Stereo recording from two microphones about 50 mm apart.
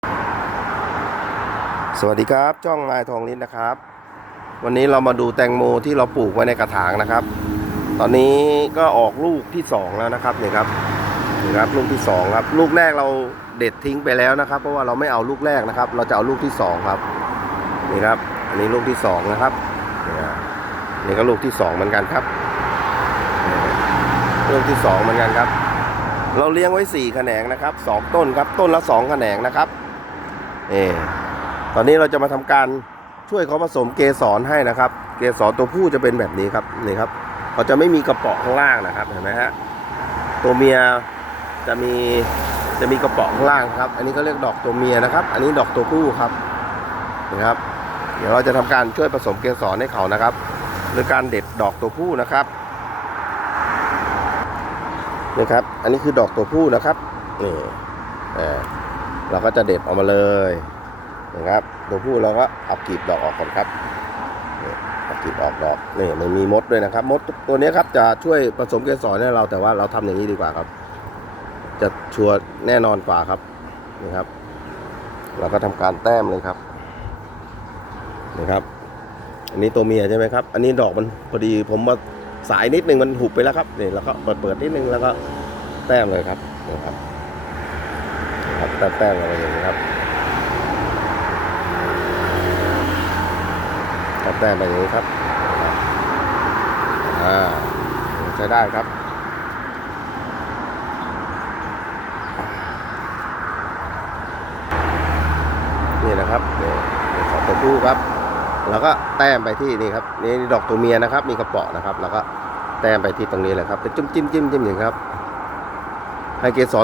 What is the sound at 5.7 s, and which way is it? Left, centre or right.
Speech, centre.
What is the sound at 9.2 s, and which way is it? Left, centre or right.
Speech, left.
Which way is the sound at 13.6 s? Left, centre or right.
Centre.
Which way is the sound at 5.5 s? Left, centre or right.
Left.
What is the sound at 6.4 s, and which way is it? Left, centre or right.
Speech, centre.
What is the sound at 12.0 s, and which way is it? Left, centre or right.
Speech, left.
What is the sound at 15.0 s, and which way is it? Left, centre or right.
Speech, left.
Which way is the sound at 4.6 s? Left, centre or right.
Centre.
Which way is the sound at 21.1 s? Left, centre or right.
Left.